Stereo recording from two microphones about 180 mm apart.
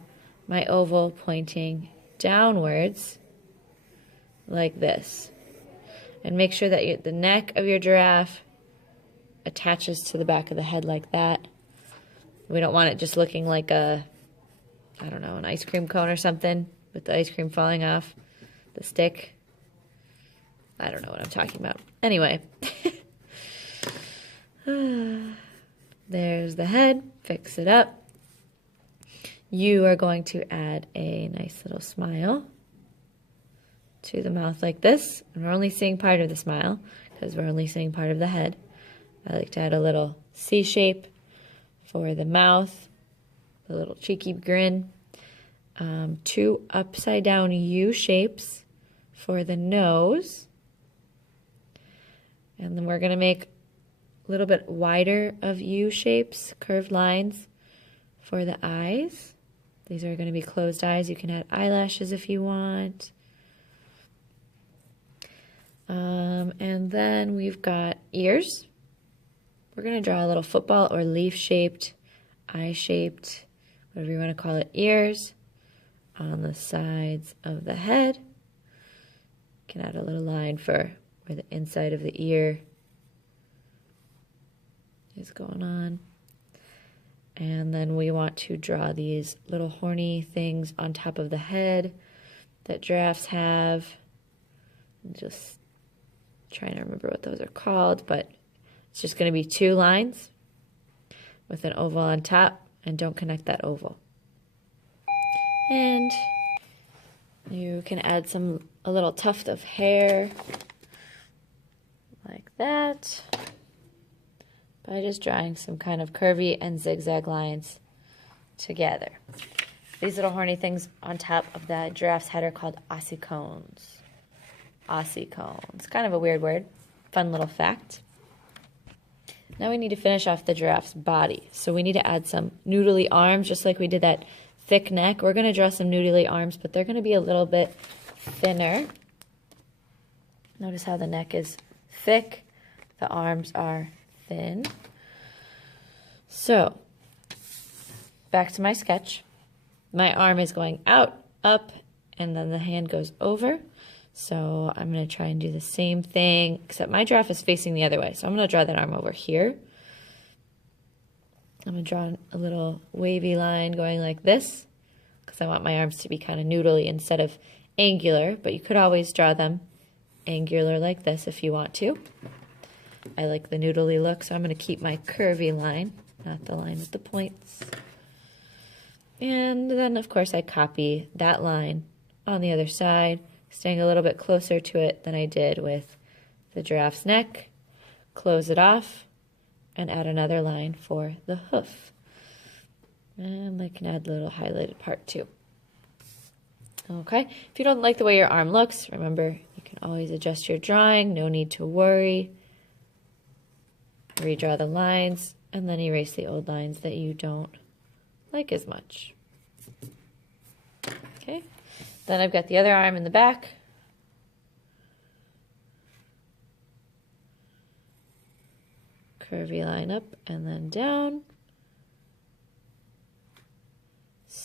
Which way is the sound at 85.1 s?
50° right (ahead or behind).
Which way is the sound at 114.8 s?
30° right (ahead or behind).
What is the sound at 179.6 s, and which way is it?
A woman's voice, 45° right (ahead or behind).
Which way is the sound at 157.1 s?
40° right (ahead or behind).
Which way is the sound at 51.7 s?
45° right (ahead or behind).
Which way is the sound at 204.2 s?
45° right (ahead or behind).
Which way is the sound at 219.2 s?
40° right (ahead or behind).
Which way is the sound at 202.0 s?
40° right (ahead or behind).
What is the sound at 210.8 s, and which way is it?
Speech, 45° right (ahead or behind).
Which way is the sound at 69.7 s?
45° right (ahead or behind).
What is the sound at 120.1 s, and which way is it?
A woman's voice, 20° right (ahead or behind).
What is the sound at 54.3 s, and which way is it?
Speech, 50° right (ahead or behind).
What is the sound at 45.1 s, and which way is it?
Speech, 45° right (ahead or behind).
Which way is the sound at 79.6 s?
45° right (ahead or behind).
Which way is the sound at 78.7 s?
50° right (ahead or behind).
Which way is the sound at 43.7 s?
50° right (ahead or behind).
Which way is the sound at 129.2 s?
20° right (ahead or behind).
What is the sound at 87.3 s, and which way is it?
Speech, 45° right (ahead or behind).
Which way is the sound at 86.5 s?
50° right (ahead or behind).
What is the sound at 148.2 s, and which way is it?
Speech, 25° right (ahead or behind).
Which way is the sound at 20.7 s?
50° right (ahead or behind).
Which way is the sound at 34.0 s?
50° right (ahead or behind).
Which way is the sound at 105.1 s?
45° right (ahead or behind).